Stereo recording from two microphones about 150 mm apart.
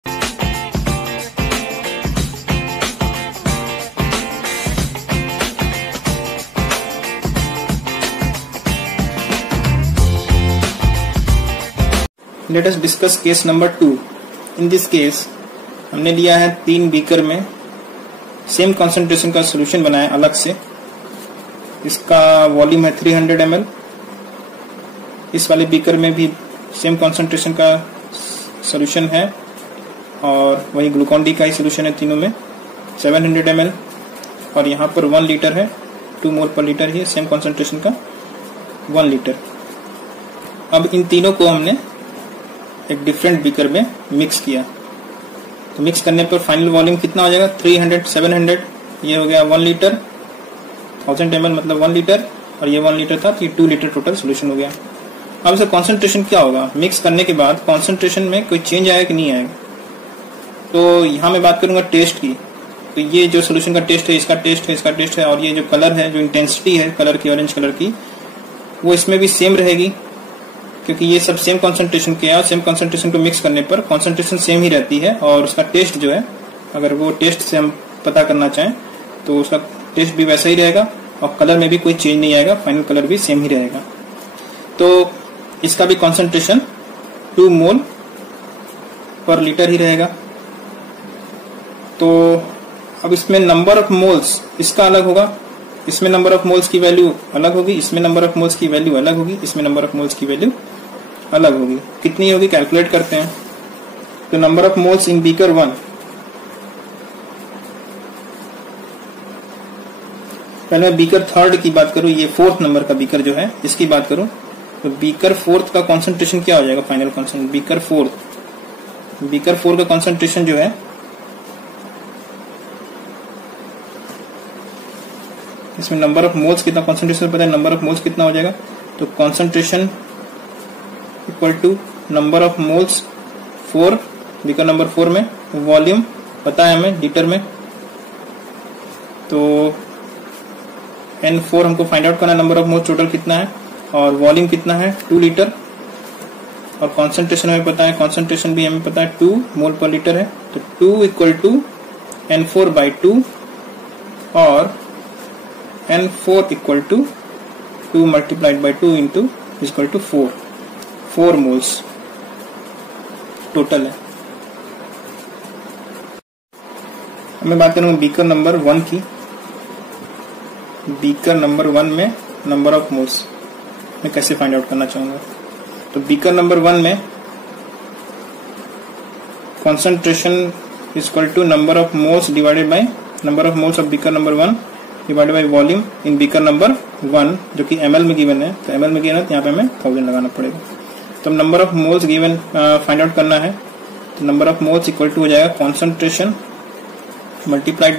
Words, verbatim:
Let us discuss case number two. In this case हमने लिया है तीन बीकर में सेम कॉन्सेंट्रेशन का सोल्यूशन बनाया अलग से. इसका वॉल्यूम है तीन सौ एम एल. इस वाले बीकर में भी सेम कॉन्सेंट्रेशन का सोल्यूशन है और वही ग्लूकॉन डी का ही सोल्यूशन है तीनों में सात सौ एम एल. और यहाँ पर वन लीटर है, टू मोल पर लीटर ही सेम कॉन्सेंट्रेशन का वन लीटर. अब इन तीनों को हमने एक डिफरेंट बीकर में मिक्स किया. तो मिक्स करने पर फाइनल वॉल्यूम कितना हो जाएगा? तीन सौ, सात सौ, ये हो गया one litre, thousand M L मतलब वन लीटर, और ये वन लीटर था तो ये टू लीटर टोटल सोल्यूशन हो गया. अब इसका कॉन्सेंट्रेशन क्या होगा? मिक्स करने के बाद कॉन्सेंट्रेशन में कोई चेंज आएगा कि नहीं आएगा? तो यहाँ मैं बात करूंगा टेस्ट की. तो ये जो सोल्यूशन का टेस्ट है, इसका टेस्ट है, इसका टेस्ट है, और ये जो कलर है, जो इंटेंसिटी है कलर की, ऑरेंज कलर की, वो इसमें भी सेम रहेगी क्योंकि ये सब सेम कॉन्सेंट्रेशन के है. सेम कॉन्सेंट्रेशन को मिक्स करने पर कॉन्सेंट्रेशन सेम ही रहती है और उसका टेस्ट जो है, अगर वो टेस्ट से हम पता करना चाहें तो उसका टेस्ट भी वैसा ही रहेगा और कलर में भी कोई चेंज नहीं आएगा, फाइनल कलर भी सेम ही रहेगा. तो इसका भी कॉन्सेंट्रेशन टू मोल पर लीटर ही रहेगा. तो अब इसमें नंबर ऑफ मोल्स इसका अलग होगा, इसमें नंबर ऑफ मोल्स की वैल्यू अलग होगी, इसमें नंबर ऑफ मोल्स की वैल्यू अलग होगी, इसमें नंबर ऑफ मोल्स की वैल्यू अलग होगी. कितनी होगी कैलकुलेट करते हैं. तो number of moles in beaker one, पहले मैं बीकर थर्ड की बात करूं, ये फोर्थ नंबर का बीकर जो है इसकी बात करूं, तो बीकर फोर्थ का कॉन्सेंट्रेशन क्या हो जाएगा? Final concentration beaker fourth, beaker four का कॉन्सेंट्रेशन जो है, इसमें नंबर ऑफ मोल्स कितना, कॉन्सेंट्रेशन पता है, नंबर ऑफ मोल्स कितना हो जाएगा? तो concentration equal to number of moles four, beaker number four में, वॉल्यूम पता है हमें लीटर में, तो एन फोर हमको फाइंड आउट करना है, नंबर ऑफ मोल्स टोटल कितना है और वॉल्यूम कितना है टू लीटर, और कॉन्सेंट्रेशन हमें पता है, कॉन्सेंट्रेशन भी हमें पता है टू मोल पर लीटर है. तो two equal to N four by two और N four equal to two multiplied by two into equal to four, four moles total है. अब मैं बात करूंगा बीकर नंबर वन की. बीकर नंबर वन में नंबर ऑफ मोल्स मैं कैसे फाइंड आउट करना चाहूंगा. तो बीकर नंबर वन में concentration equal to number of moles divided by number of moles of beaker number one divided by volume in beaker number one, जो कि ML में given है. तो एमएल में गिवन है तो यहाँ पे हमें थाउजेंड लगाना पड़ेगा. तो number of moles given find out करना है. तो number of moles equal to हो जाएगा कॉन्सेंट्रेशन मल्टीप्लाइड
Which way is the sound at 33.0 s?
50° right (ahead or behind).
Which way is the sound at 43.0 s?
50° right (ahead or behind).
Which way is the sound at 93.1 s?
45° right (ahead or behind).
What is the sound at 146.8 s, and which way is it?
Speech, 50° right (ahead or behind).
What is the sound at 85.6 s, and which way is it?
Speech, 50° right (ahead or behind).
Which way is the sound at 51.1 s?
45° right (ahead or behind).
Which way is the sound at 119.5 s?
50° right (ahead or behind).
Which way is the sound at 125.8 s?
55° right (ahead or behind).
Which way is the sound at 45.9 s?
50° right (ahead or behind).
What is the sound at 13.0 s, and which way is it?
Speech, 55° right (ahead or behind).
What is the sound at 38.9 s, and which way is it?
Speech, 50° right (ahead or behind).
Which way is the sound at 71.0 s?
45° right (ahead or behind).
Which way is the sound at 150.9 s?
40° right (ahead or behind).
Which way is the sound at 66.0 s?
50° right (ahead or behind).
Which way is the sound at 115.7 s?
55° right (ahead or behind).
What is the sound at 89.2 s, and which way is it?
A man's voice, 45° right (ahead or behind).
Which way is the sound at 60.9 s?
50° right (ahead or behind).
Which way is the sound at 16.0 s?
50° right (ahead or behind).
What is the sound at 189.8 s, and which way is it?
Speech, 70° right (ahead or behind).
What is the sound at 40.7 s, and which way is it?
Speech, 50° right (ahead or behind).